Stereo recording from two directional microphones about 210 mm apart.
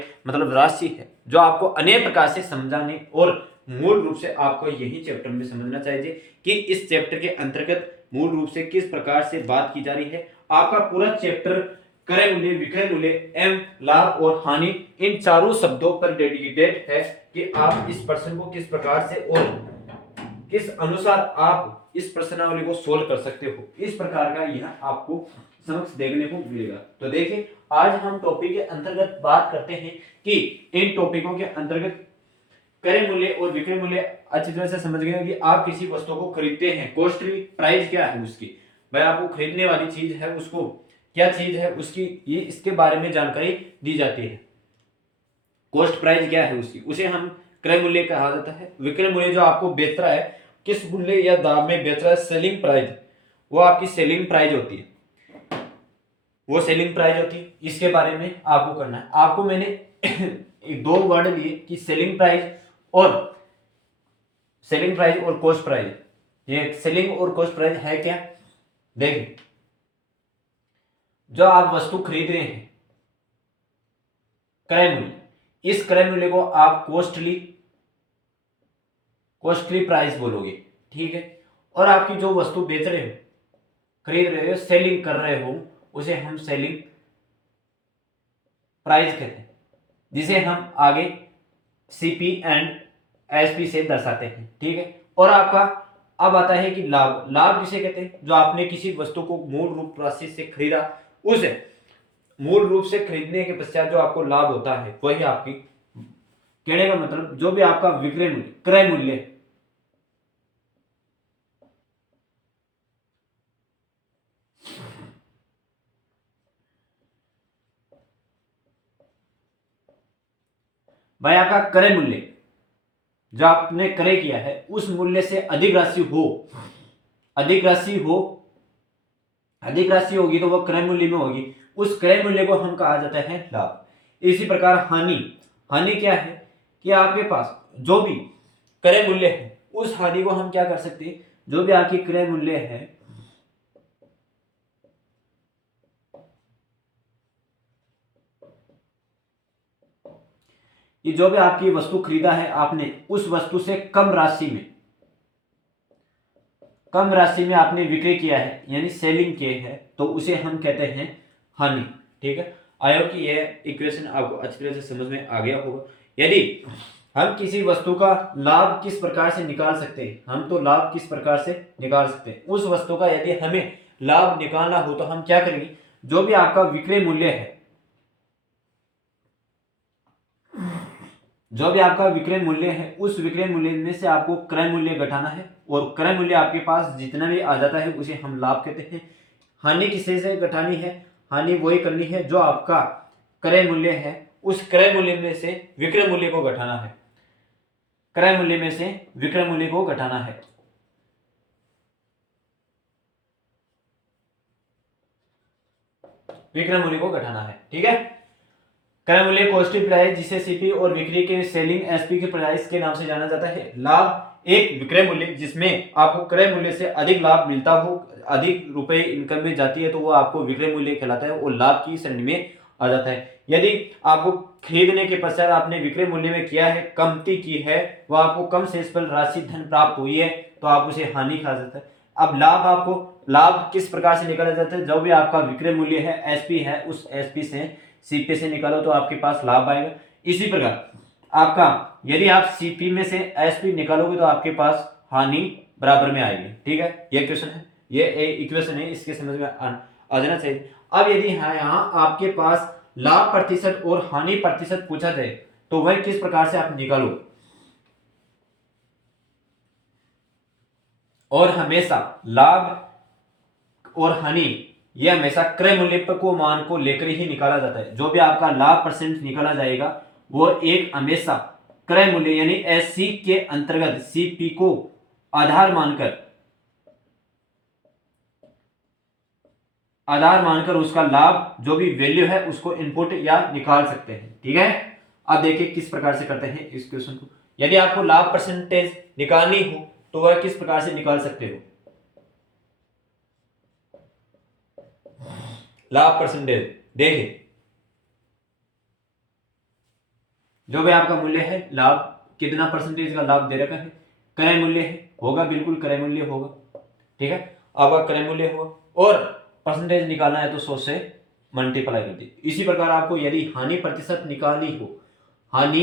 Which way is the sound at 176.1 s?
15° right (ahead or behind).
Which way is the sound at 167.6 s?
20° right (ahead or behind).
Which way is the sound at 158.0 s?
15° right (ahead or behind).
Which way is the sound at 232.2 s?
15° right (ahead or behind).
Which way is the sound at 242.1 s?
15° right (ahead or behind).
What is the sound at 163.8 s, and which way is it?
Speech, 40° right (ahead or behind).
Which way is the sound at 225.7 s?
20° right (ahead or behind).